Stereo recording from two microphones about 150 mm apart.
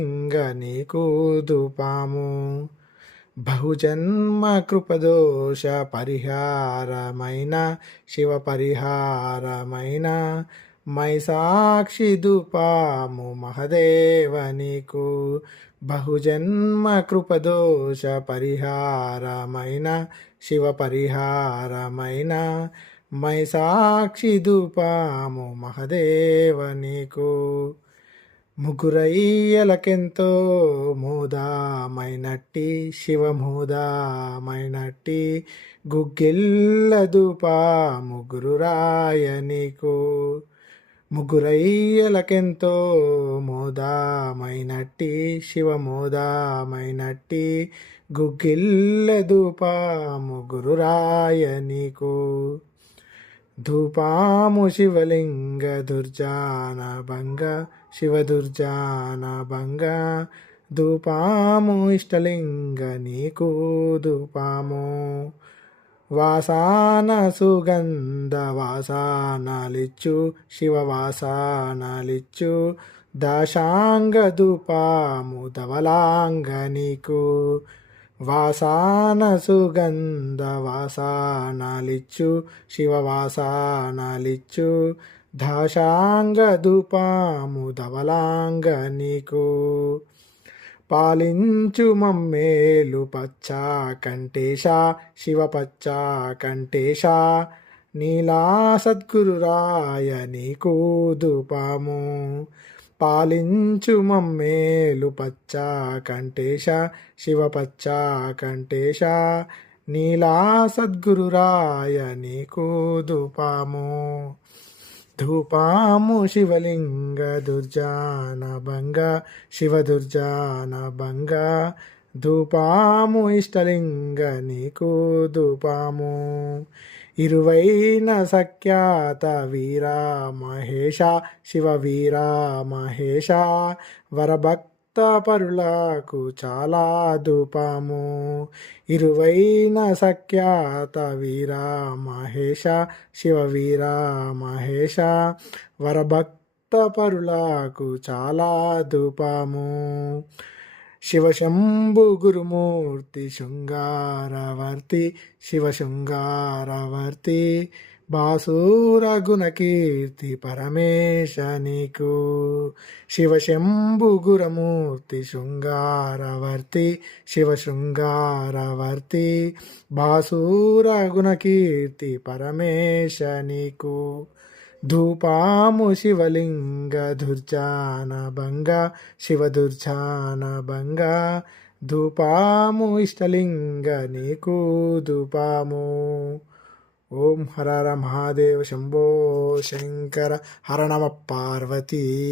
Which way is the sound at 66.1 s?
30° left (ahead or behind).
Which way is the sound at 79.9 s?
20° left (ahead or behind).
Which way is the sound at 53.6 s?
35° left (ahead or behind).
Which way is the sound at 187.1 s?
30° left (ahead or behind).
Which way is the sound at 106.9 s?
30° left (ahead or behind).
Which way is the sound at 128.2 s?
35° left (ahead or behind).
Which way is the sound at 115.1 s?
40° left (ahead or behind).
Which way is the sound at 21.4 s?
30° left (ahead or behind).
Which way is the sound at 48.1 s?
30° left (ahead or behind).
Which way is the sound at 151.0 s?
40° left (ahead or behind).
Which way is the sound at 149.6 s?
30° left (ahead or behind).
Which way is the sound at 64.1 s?
30° left (ahead or behind).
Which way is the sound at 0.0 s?
20° left (ahead or behind).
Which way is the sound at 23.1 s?
30° left (ahead or behind).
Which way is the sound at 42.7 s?
30° left (ahead or behind).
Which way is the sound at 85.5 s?
35° left (ahead or behind).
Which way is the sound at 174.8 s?
30° left (ahead or behind).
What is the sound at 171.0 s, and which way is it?
Mantra, 35° left (ahead or behind).